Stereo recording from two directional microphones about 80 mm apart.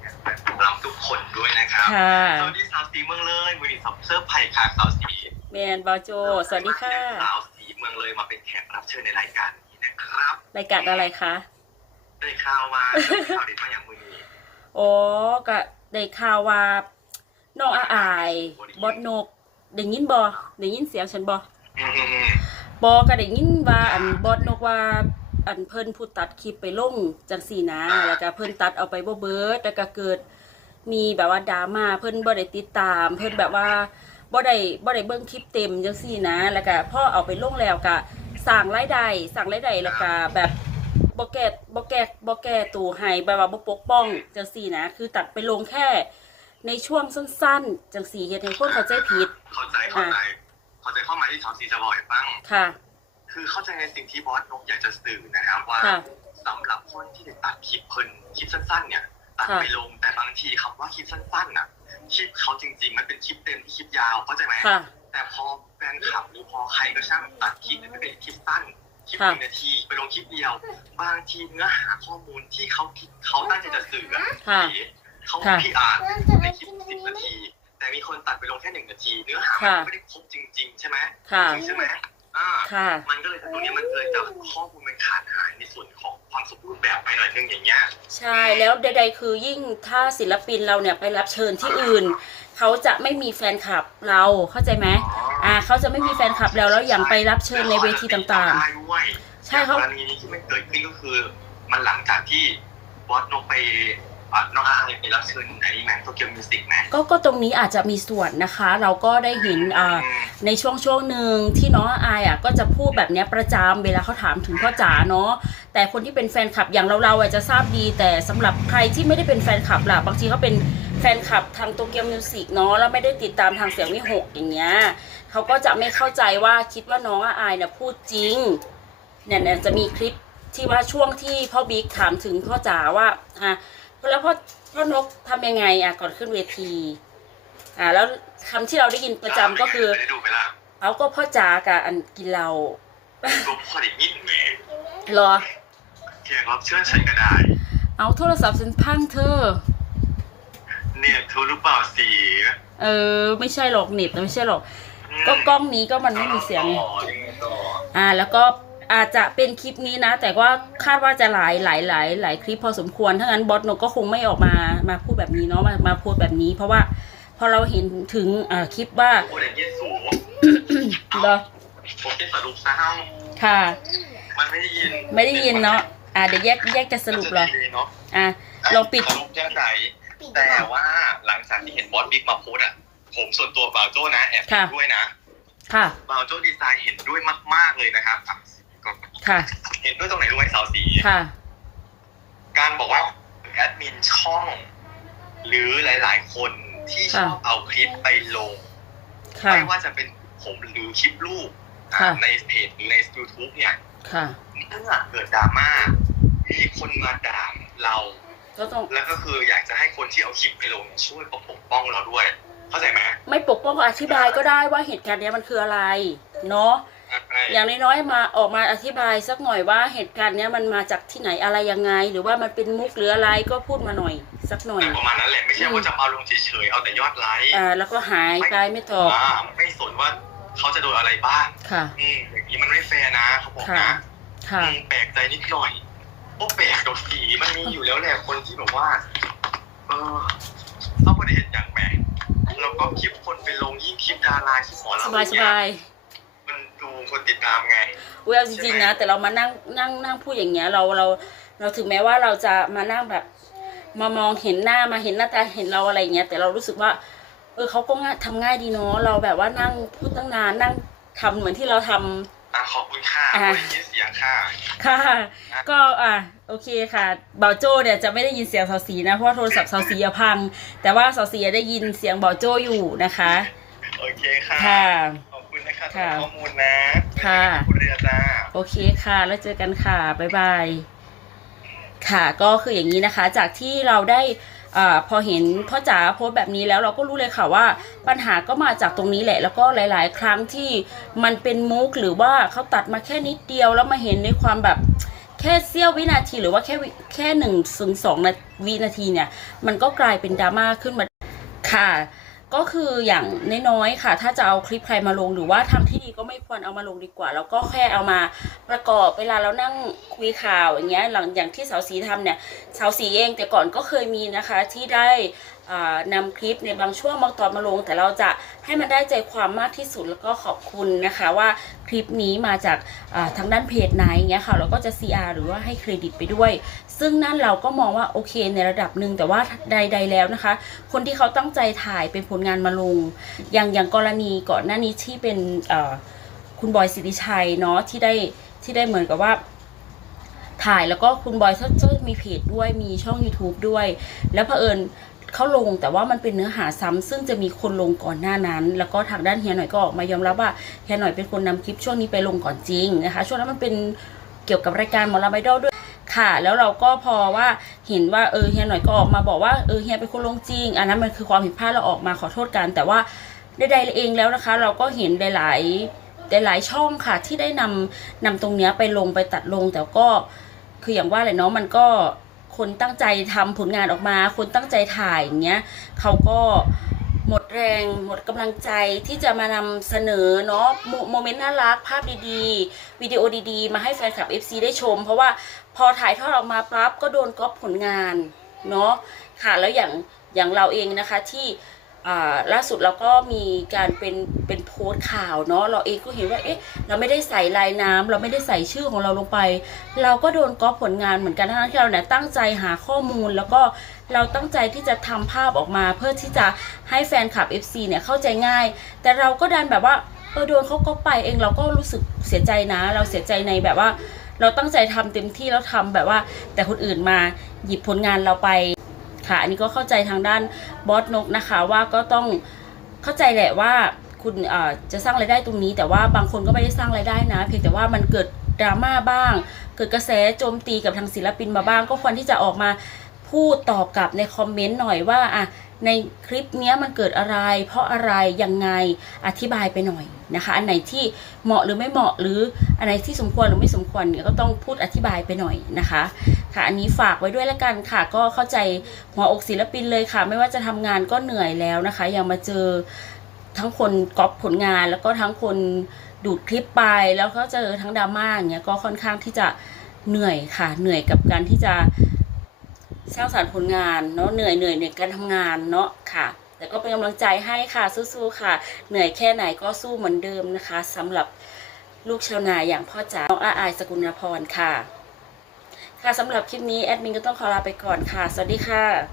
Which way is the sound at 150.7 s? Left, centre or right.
Left.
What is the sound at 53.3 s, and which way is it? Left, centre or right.
A man's voice, centre.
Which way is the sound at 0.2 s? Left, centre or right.
Left.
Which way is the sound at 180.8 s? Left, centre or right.
Left.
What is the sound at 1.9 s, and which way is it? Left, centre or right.
Speech, right.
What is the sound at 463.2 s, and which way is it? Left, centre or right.
A woman's voice, right.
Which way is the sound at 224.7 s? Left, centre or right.
Centre.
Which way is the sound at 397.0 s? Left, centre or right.
Right.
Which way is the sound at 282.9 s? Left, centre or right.
Centre.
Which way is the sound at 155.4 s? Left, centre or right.
Right.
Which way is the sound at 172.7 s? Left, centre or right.
Left.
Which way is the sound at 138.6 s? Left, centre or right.
Right.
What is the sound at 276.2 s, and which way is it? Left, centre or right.
Speech, left.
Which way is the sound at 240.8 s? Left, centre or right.
Left.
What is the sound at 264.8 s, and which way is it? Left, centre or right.
A woman's voice, right.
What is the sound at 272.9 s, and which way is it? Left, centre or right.
Speech, centre.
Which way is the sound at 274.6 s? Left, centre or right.
Centre.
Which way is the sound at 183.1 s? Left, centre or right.
Left.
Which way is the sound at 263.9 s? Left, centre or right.
Left.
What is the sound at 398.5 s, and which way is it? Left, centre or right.
A woman's voice, right.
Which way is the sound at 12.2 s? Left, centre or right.
Left.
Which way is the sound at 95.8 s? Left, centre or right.
Right.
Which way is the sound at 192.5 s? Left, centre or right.
Left.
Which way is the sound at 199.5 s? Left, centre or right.
Left.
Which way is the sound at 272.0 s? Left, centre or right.
Right.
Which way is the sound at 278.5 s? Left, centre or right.
Right.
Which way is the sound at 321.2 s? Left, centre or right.
Centre.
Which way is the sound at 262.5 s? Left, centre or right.
Left.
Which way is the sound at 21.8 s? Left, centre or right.
Left.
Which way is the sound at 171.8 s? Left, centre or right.
Centre.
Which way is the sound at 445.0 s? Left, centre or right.
Centre.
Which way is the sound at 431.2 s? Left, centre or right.
Centre.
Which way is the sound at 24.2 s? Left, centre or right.
Right.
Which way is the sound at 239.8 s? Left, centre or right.
Left.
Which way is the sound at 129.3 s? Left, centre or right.
Centre.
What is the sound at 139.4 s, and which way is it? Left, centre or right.
Speech, centre.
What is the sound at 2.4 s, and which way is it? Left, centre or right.
Speech, left.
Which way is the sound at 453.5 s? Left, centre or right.
Right.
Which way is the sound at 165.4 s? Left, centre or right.
Right.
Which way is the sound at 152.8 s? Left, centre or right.
Centre.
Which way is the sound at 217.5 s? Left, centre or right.
Right.